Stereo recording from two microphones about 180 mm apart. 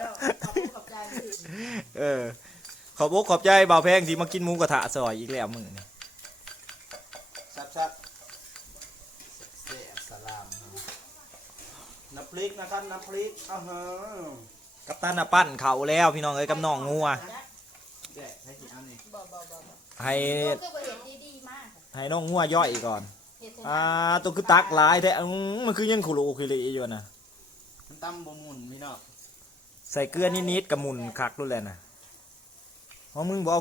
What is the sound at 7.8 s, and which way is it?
Stir, 20° right (ahead or behind).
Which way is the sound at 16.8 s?
Centre (ahead or behind).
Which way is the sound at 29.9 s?
15° left (ahead or behind).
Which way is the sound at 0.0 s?
15° left (ahead or behind).